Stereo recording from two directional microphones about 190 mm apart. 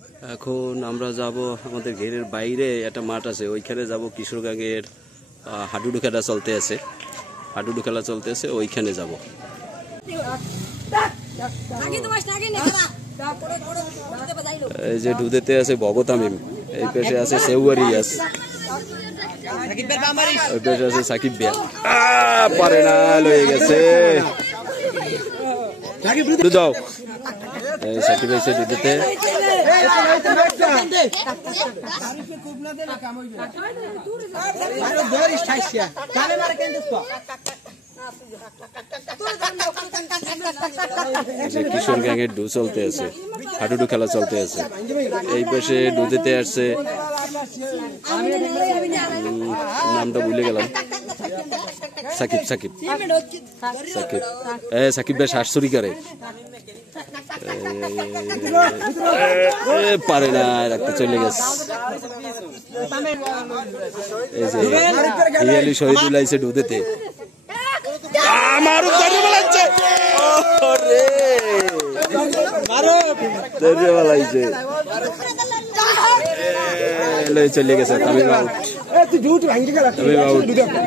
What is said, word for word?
এখন আমরা যাব আমাদের ঘেরের বাইরে একটা মাঠ আছে, ওইখানে যাব। কিশোরগঞ্জের হাডুডু খেলা চলতে আছে, হাডুডু খেলা চলতে আছে, ওইখানে যাব। এই যে ডুদেতে আছে ভবতামিম, এই পেশে আছে সেউয়ারিয়াস, ওই পেশে আছে সাকিব ভাই। পারে না, লয়ে গেছে। দাও সাকিব ভাই ডুদেতে। কিশোরগঞ্জের ডু চলতে আছে, হাডুডু খেলা চলতে আছে। এই পাশে ডু দিতে আসছে, নামটা ভুলে গেলাম, সাকিব সাকিব সাকিব এ সাকিব ভাই শাশুড়ি করে পারে না, রাখতে চলে গেছে। এই যে হিয়ালি শহীদুল আইছে ডু দিতে, চলে গেছে।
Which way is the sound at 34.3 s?
35° right (ahead or behind).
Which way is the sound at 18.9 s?
70° left (ahead or behind).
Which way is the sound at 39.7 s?
15° right (ahead or behind).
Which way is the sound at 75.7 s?
20° left (ahead or behind).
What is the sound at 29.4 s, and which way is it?
Chatter, 45° right (ahead or behind).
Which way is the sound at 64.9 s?
55° right (ahead or behind).